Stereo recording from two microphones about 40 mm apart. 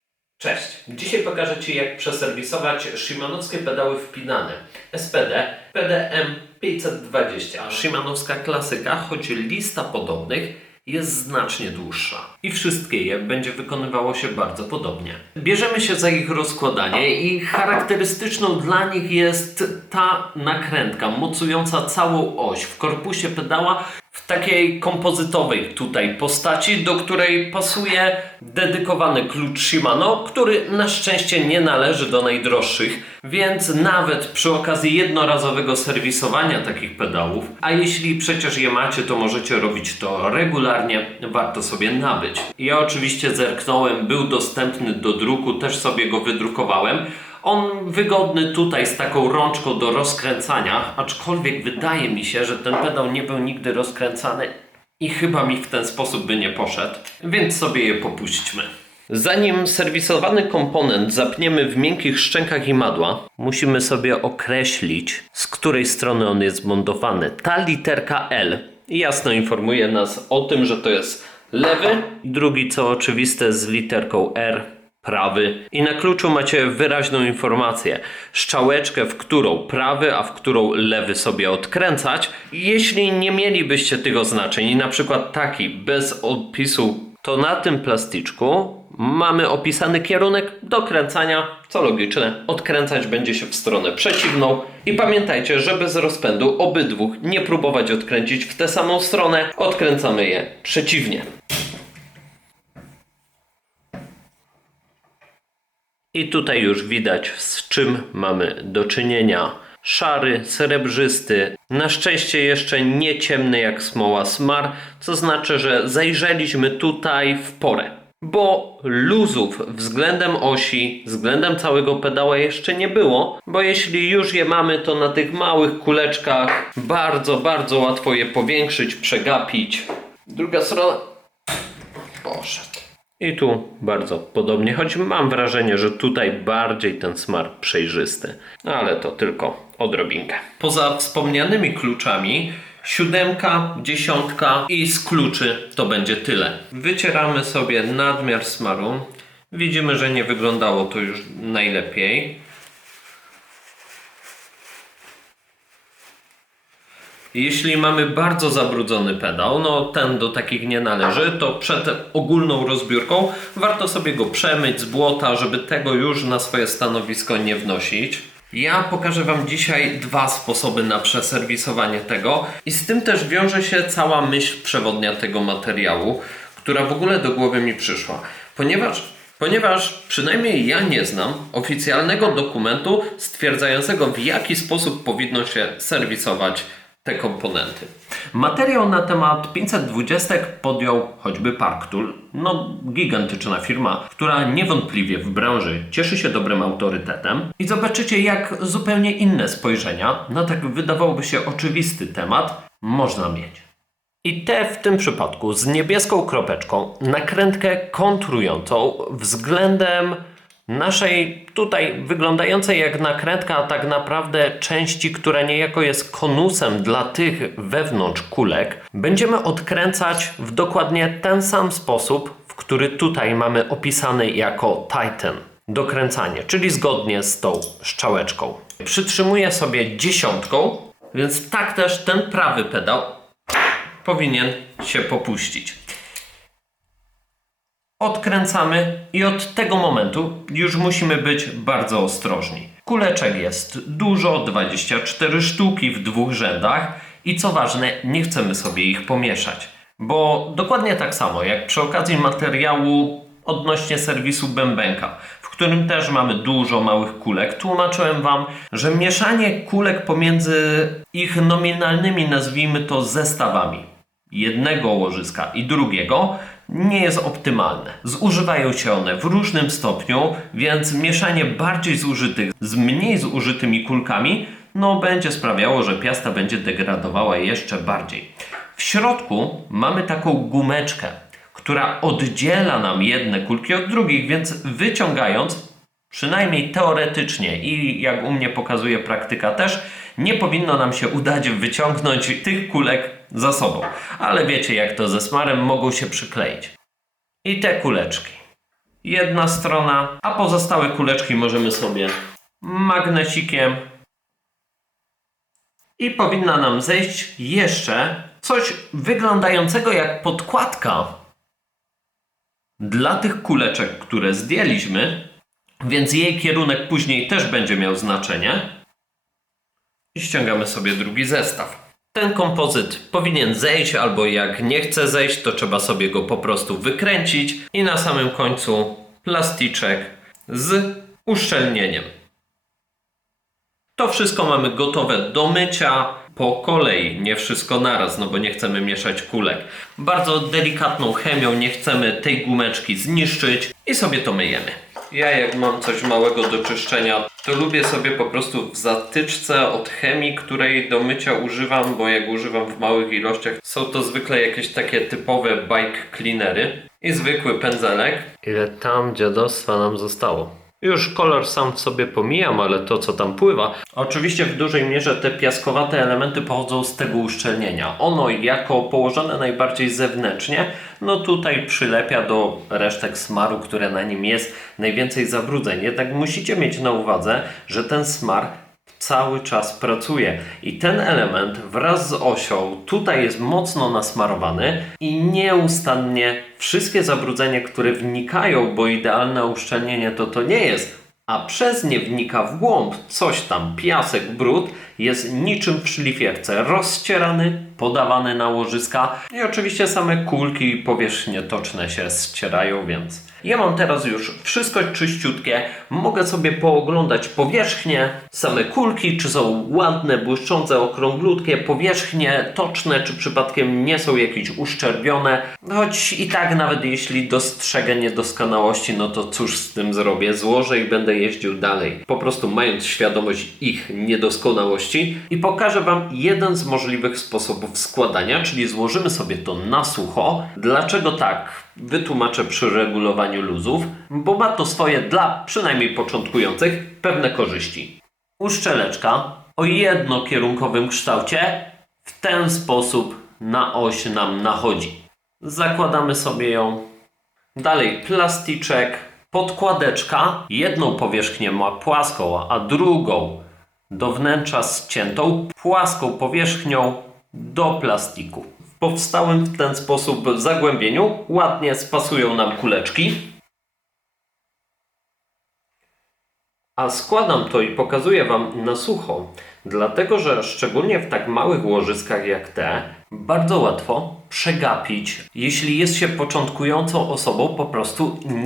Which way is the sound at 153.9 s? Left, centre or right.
Centre.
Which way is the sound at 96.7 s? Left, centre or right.
Centre.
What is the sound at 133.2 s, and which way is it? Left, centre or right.
Speech, centre.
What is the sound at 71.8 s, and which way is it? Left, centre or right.
Speech, centre.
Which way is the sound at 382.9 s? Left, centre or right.
Centre.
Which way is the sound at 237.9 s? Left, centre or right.
Centre.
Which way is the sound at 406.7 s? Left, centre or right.
Centre.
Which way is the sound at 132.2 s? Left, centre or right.
Centre.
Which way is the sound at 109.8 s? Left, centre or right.
Right.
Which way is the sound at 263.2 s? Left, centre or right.
Centre.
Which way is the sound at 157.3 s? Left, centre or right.
Centre.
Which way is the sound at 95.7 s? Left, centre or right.
Centre.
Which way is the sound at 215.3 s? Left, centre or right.
Centre.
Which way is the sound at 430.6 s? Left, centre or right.
Centre.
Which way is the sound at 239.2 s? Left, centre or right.
Centre.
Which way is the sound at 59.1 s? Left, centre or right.
Right.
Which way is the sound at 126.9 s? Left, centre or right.
Centre.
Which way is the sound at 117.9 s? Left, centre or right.
Centre.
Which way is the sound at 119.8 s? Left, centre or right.
Centre.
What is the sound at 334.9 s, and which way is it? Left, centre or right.
Speech, centre.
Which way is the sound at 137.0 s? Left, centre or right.
Right.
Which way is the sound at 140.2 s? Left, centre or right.
Centre.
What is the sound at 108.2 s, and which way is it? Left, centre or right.
Speech, centre.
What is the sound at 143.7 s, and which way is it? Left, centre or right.
A man's voice, centre.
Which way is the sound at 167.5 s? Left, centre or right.
Centre.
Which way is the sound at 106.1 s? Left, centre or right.
Centre.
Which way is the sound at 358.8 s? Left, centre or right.
Centre.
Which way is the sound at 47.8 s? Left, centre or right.
Centre.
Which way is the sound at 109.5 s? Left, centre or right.
Centre.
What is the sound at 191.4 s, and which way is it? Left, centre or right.
A man's voice, centre.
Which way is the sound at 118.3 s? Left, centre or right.
Centre.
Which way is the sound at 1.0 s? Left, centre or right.
Centre.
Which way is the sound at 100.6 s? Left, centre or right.
Centre.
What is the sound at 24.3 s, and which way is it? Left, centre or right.
Speech, centre.